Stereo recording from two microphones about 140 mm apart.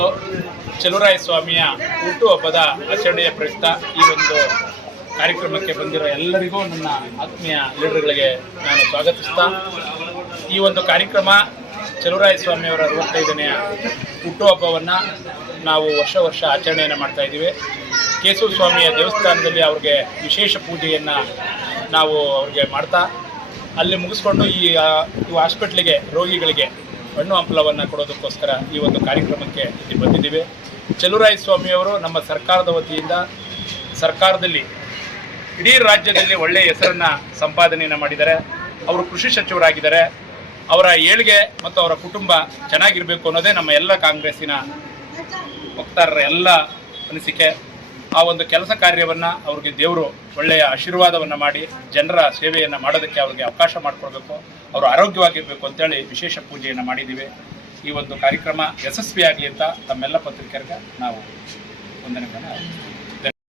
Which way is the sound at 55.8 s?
20° right (ahead or behind).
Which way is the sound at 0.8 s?
5° left (ahead or behind).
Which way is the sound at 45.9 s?
20° right (ahead or behind).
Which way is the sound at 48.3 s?
30° right (ahead or behind).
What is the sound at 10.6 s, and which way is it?
Speech, 10° left (ahead or behind).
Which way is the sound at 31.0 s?
5° left (ahead or behind).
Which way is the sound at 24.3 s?
5° left (ahead or behind).